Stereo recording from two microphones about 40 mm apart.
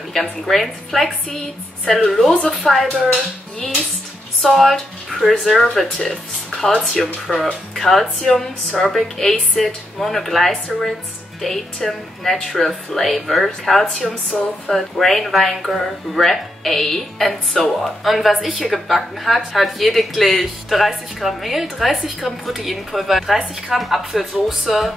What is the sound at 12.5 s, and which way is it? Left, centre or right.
A woman's voice, centre.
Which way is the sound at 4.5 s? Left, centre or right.
Centre.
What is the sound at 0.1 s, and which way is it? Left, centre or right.
A woman's voice, centre.